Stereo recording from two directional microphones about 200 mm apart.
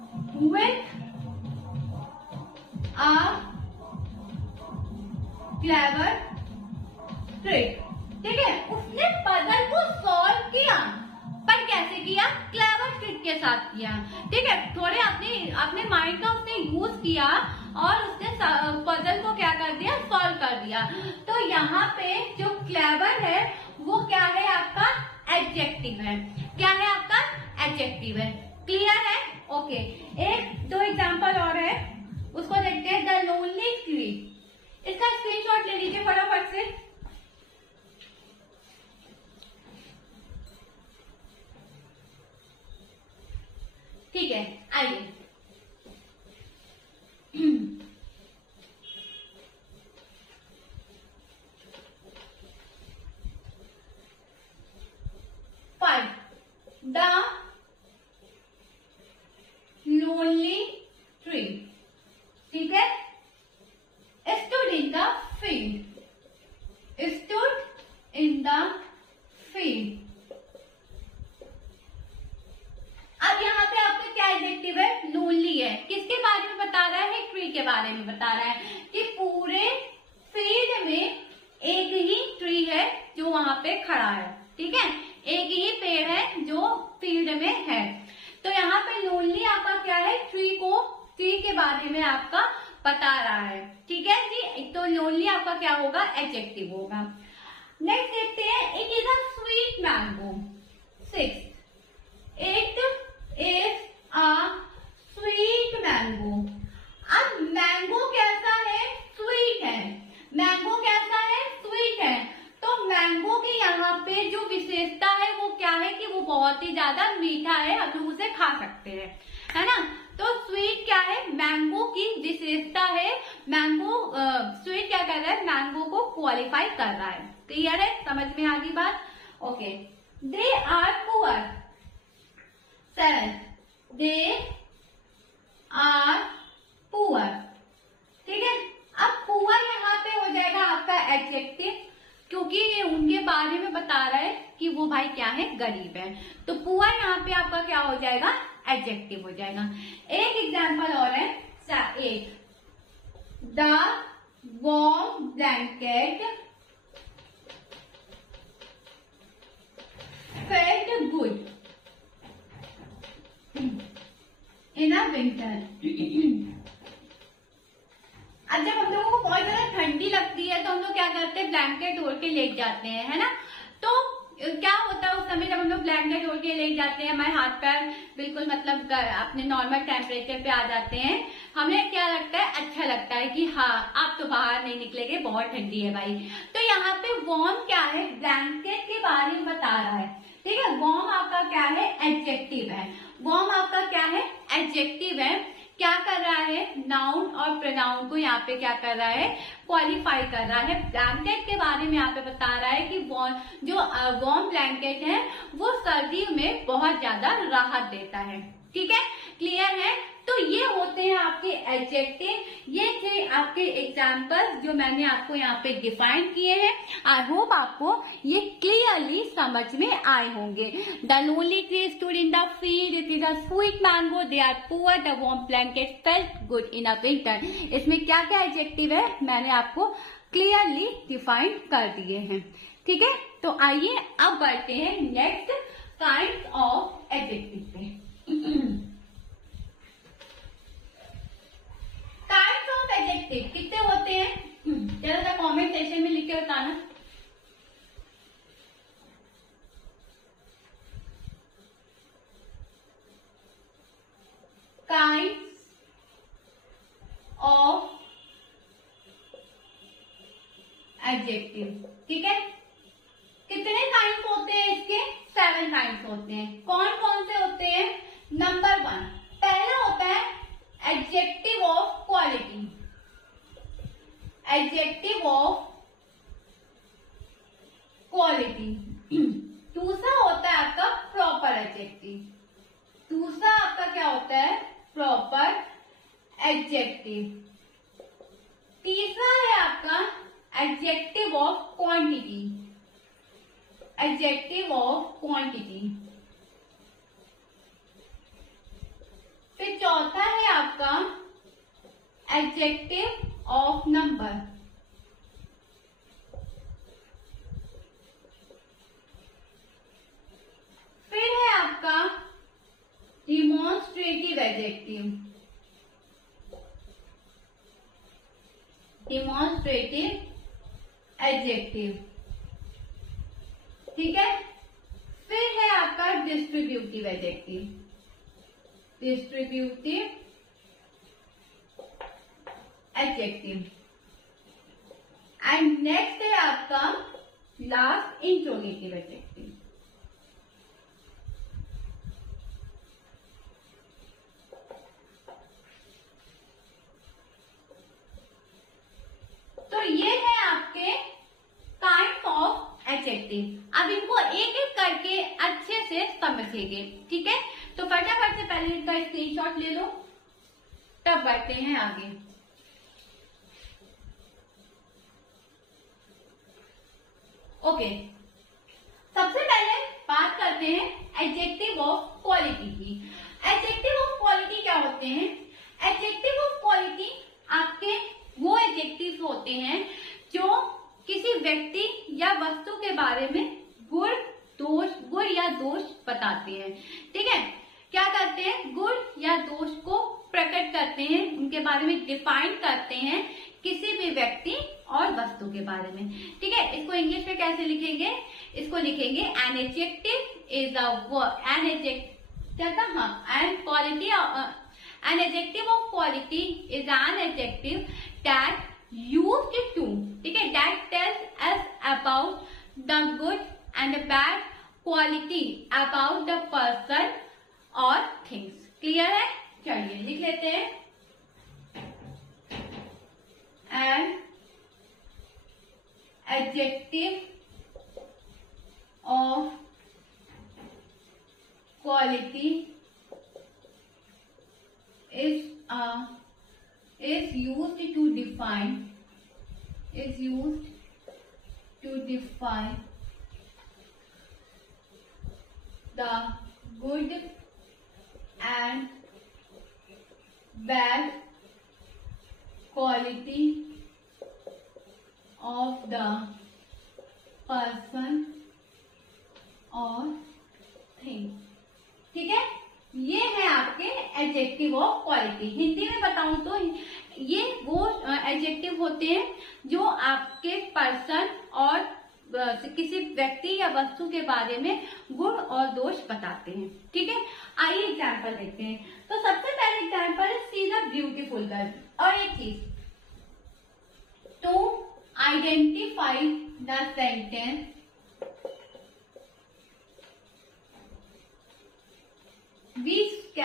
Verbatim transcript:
with a clever trick. ठीक है, उसने पजल को सॉल्व किया, पर कैसे किया? क्लेवर ट्रिक के साथ किया। ठीक है, थोड़े अपने अपने माइंड का उसने यूज किया और उसने पजल को क्या कर दिया? सॉल्व कर दिया। तो यहाँ पे जो क्लेवर है वो क्या है? आपका एडजेक्टिव है। क्या है? आपका एडजेक्टिव है। क्लियर है? ओके, एक दो एग्जांपल और है, उसको देखते हैं। द लोनली ट्री, इसका स्क्रीनशॉट ले लीजिए फटाफट से। ठीक है, आइए फाइव द लोनली ट्री। ठीक है, stood in the field, stood in the field। अब यहाँ पे आपका क्या एडजेक्टिव है? लोनली है। किसके बारे में बता रहा है? ट्री के बारे में बता रहा है कि पूरे फील्ड में एक ही ट्री है जो वहां पे खड़ा है। ठीक है, एक ही पेड़ है जो फील्ड में है। तो यहाँ पे लोनली आपका क्या है? ट्री को, ट्री के बारे में आपका बता रहा है। ठीक है जी, तो लोनली आपका क्या होगा? एडजेक्टिव होगा। नेक्स्ट देखते हैं, it is a sweet mango. Six, it is a sweet mango. अब मैंगो कैसा है? स्वीट है। मैंगो कैसा है? स्वीट है। तो मैंगो की यहाँ पे जो विशेषता है वो क्या है कि वो बहुत ही ज्यादा मीठा है, हम लोग उसे खा सकते हैं, है ना। तो स्वीट क्या है? मैंगो की विशेषता है। मैंगो स्वीट क्या कर रहा है? मैंगो को क्वालिफाई कर रहा है। क्लियर है? समझ में आ गई बात? Okay, they are poor. Seven, they are poor. ठीक है, अब पुअर यहाँ पे हो जाएगा आपका एडजेक्टिव, क्योंकि उनके बारे में बता रहा है कि वो भाई क्या है? गरीब है। तो पुअर यहाँ पे आपका क्या हो जाएगा? एडजेक्टिव हो जाएगा। एक एग्जाम्पल और है, eight, the warm blanket felt good in a winter. अब जब हम लोगों को बहुत ज्यादा ठंडी लगती है तो हम लोग क्या करते हैं? ब्लैंकेट ओढ़ के लेट जाते हैं, है ना। तो क्या होता है उस समय जब हम लोग ब्लैंकेट ओढ़ के लेट जाते हैं, हमारे हाथ पैर बिल्कुल मतलब अपने नॉर्मल टेम्परेचर पे आ जाते हैं, हमें क्या लगता है? अच्छा लगता है कि हाँ आप तो बाहर नहीं निकलेंगे, बहुत ठंडी है भाई। तो यहाँ पे वार्म क्या है? ब्लैंकेट के बारे में बता रहा है। ठीक है, वार्म आपका क्या है? एडजेक्टिव है। वार्म आपका क्या है? एडजेक्टिव है। क्या कर रहा है? नाउन और प्रोनाउन को यहाँ पे क्या कर रहा है? क्वालिफाई कर रहा है। ब्लैंकेट के बारे में यहाँ पे बता रहा है कि जो वार्म ब्लैंकेट है वो सर्दी में बहुत ज्यादा राहत देता है। ठीक है, क्लियर है। तो ये होते हैं आपके एडजेक्टिव। ये थे आपके एग्जाम्पल जो मैंने आपको यहाँ पे डिफाइन किए हैं। आई होप आपको ये क्लियरली समझ में आए होंगे। The lonely tree stood in the field, it is a sweet mango, they are poor, the warm blanket felt good in a winter. इसमें क्या क्या एडजेक्टिव है मैंने आपको क्लियरली डिफाइन कर दिए हैं। ठीक है, तो आइए अब बढ़ते हैं नेक्स्ट काइंड ऑफ एडजेक्टिव पे। काइंड्स ऑफ एडजेक्टिव कितने होते हैं? जरा सा कमेंट सेक्शन में लिख के बताना। kind of adjective. ठीक है, कितने काइंड होते हैं इसके? सेवन काइंड होते हैं. कौन कौन से होते हैं? नंबर वन, पहला होता है adjective of quality. Adjective of quality. दूसरा होता है आपका प्रॉपर एडजेक्टिव. दूसरा आपका क्या होता है? Proper adjective. तीसरा है आपका adjective of quantity. Adjective of quantity. फिर चौथा है आपका एडजेक्टिव ऑफ नंबर. फिर है आपका डिमॉन्स्ट्रेटिव एडजेक्टिव. Demonstrative adjective. ठीक है. फिर है आपका distributive adjective. Distributive adjective. And next है आपका लास्ट इंट्रोगेटिव एडजेक्टिव. तो ये है आपके काइंड ऑफ एडजेक्टिव. अब इनको एक एक करके अच्छे से समझेंगे. ठीक है, तो फटाफट से पहले इनका स्क्रीनशॉट ले लो, तब बढ़ते हैं आगे. ओके, सबसे पहले बात करते हैं एडजेक्टिव ऑफ क्वालिटी की. एडजेक्टिव ऑफ क्वालिटी क्या होते हैं? एडजेक्टिव ऑफ क्वालिटी आपके वो एडजेक्टिव होते हैं जो किसी व्यक्ति या वस्तु के बारे में गुण दोष गुण या दोष बताते हैं. ठीक है, क्या करते हैं? गुण या दोष को प्रकट करते हैं, उनके बारे में डिफाइन करते हैं किसी भी व्यक्ति और वस्तु के बारे में. ठीक है, इसको इंग्लिश में कैसे लिखेंगे? इसको लिखेंगे an adjective is a an adjective क्या था हाँ N quality an adjective of quality is an adjective that used to, ठीक है, that tells us about the good and the bad quality about the person or things. Clear है? चलिए लिख लेते हैं. An adjective of quality is a is used to define is used to define the good and bad quality of the person or thing. ठीक है, ये है आपके एडजेक्टिव ऑफ क्वालिटी. हिंदी में बताऊं तो ये वो एडजेक्टिव होते हैं जो आपके पर्सन और किसी व्यक्ति या वस्तु के बारे में गुण और दोष बताते हैं. ठीक है, आइए एग्जाम्पल देखते हैं. तो सबसे पहले एग्जाम्पल है सी द ब्यूटीफुल गर्ल. और एक चीज, to identify the sentence we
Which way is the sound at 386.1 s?
Centre (ahead or behind).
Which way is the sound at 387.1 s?
Centre (ahead or behind).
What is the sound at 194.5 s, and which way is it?
A woman's voice, centre (ahead or behind).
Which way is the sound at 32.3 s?
Centre (ahead or behind).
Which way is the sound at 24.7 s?
10° left (ahead or behind).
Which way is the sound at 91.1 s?
20° left (ahead or behind).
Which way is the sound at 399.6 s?
Centre (ahead or behind).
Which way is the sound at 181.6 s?
Centre (ahead or behind).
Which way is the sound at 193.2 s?
10° left (ahead or behind).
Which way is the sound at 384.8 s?
Centre (ahead or behind).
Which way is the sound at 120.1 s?
Centre (ahead or behind).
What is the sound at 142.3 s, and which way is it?
A woman's voice, centre (ahead or behind).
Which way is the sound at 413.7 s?
Centre (ahead or behind).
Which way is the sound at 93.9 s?
Centre (ahead or behind).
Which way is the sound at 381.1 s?
Centre (ahead or behind).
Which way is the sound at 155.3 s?
10° left (ahead or behind).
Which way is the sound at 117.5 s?
10° left (ahead or behind).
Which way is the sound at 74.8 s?
10° left (ahead or behind).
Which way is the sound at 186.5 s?
Centre (ahead or behind).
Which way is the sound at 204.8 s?
Centre (ahead or behind).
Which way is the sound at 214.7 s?
50° left (ahead or behind).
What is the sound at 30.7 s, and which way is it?
A woman's voice, centre (ahead or behind).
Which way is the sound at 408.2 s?
Centre (ahead or behind).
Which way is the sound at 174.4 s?
Centre (ahead or behind).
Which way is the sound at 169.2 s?
10° left (ahead or behind).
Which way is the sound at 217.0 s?
20° left (ahead or behind).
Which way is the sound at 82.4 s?
Centre (ahead or behind).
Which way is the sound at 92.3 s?
Centre (ahead or behind).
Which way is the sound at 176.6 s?
Centre (ahead or behind).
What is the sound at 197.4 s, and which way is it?
A woman's voice, centre (ahead or behind).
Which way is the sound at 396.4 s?
Centre (ahead or behind).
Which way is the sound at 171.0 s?
Centre (ahead or behind).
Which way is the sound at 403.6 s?
Centre (ahead or behind).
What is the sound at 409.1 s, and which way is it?
A woman's voice, centre (ahead or behind).